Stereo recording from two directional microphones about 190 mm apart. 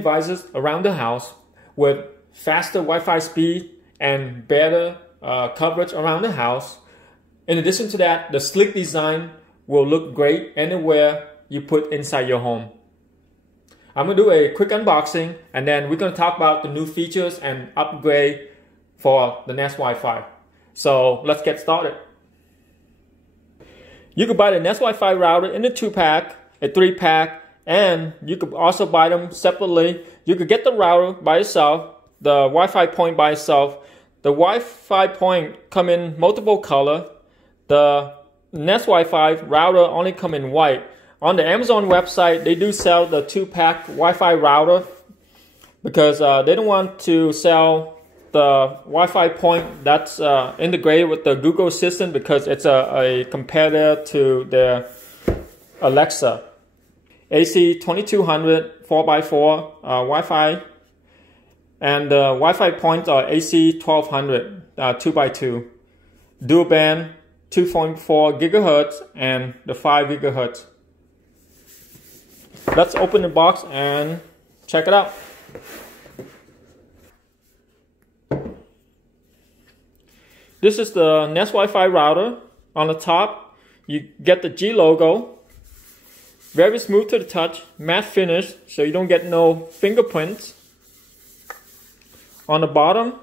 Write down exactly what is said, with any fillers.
devices around the house with faster Wi-Fi speed and better uh, coverage around the house. In addition to that, the sleek design will look great anywhere you put inside your home. I'm going to do a quick unboxing, and then we're going to talk about the new features and upgrade for the Nest Wi-Fi. So let's get started. You could buy the Nest Wi-Fi router in a two pack, a three pack, and you could also buy them separately. You could get the router by itself, the Wi-Fi point by itself. The Wi-Fi point come in multiple color. The Nest Wi-Fi router only come in white. On the Amazon website, they do sell the two pack Wi-Fi router because uh, they don't want to sell the Wi-Fi point that's uh, integrated with the Google Assistant because it's a, a competitor to their Alexa. A C twenty-two hundred four by four uh, Wi-Fi, and the Wi-Fi points are A C twelve hundred uh, two by two, dual band two point four gigahertz and the five gigahertz. Let's open the box and check it out. This is the Nest Wi-Fi router. On the top, you get the G logo. Very smooth to the touch, matte finish, so you don't get no fingerprints. On the bottom,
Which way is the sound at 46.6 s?
15° left (ahead or behind).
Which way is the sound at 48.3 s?
10° left (ahead or behind).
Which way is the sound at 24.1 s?
10° left (ahead or behind).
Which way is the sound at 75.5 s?
Centre (ahead or behind).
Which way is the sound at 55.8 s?
20° left (ahead or behind).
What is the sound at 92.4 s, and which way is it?
Speech, 10° left (ahead or behind).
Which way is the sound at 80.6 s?
5° left (ahead or behind).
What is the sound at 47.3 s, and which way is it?
Speech, 25° left (ahead or behind).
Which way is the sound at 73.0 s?
15° left (ahead or behind).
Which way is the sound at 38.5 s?
5° left (ahead or behind).